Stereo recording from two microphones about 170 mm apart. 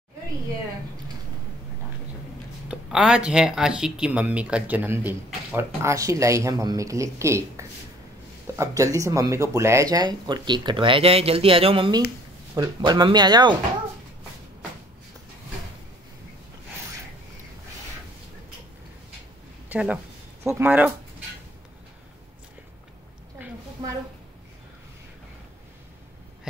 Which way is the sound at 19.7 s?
10° right (ahead or behind).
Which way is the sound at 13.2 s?
25° right (ahead or behind).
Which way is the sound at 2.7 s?
5° right (ahead or behind).